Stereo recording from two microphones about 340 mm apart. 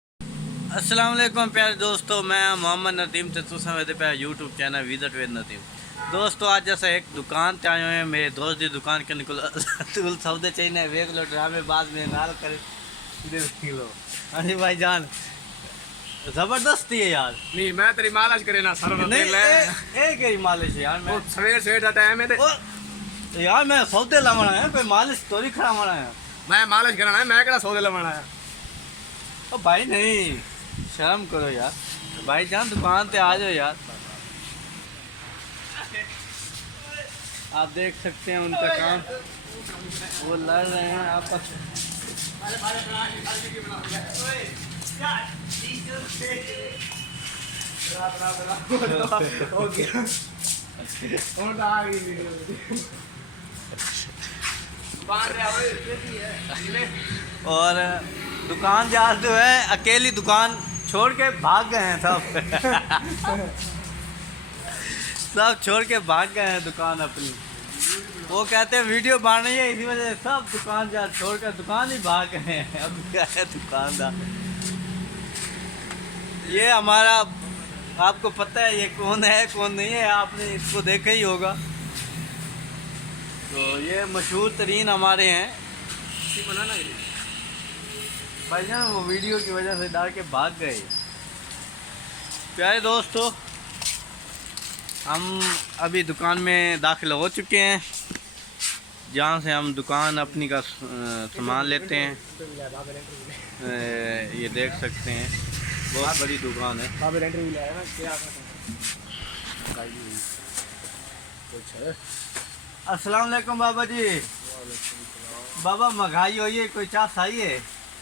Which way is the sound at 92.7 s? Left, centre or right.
Centre.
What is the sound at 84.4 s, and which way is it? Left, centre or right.
Speech, centre.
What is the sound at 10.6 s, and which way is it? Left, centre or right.
Speech, left.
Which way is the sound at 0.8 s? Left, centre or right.
Centre.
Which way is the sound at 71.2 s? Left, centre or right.
Centre.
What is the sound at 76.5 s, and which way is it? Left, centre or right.
Speech, centre.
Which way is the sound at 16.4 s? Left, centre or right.
Centre.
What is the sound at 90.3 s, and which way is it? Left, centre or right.
Speech, centre.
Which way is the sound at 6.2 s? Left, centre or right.
Centre.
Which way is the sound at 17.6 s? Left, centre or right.
Centre.